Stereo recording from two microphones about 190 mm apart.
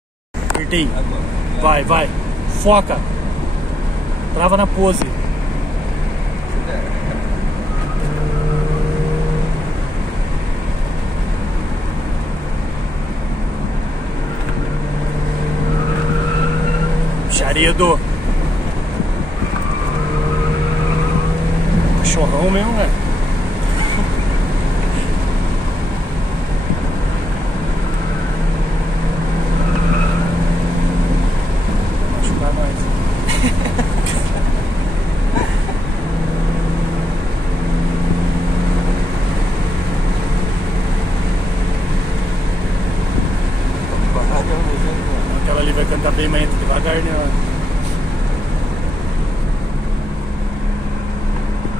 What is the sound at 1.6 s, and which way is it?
Speech, 30° right (ahead or behind).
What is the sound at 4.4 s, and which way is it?
Speech, 30° right (ahead or behind).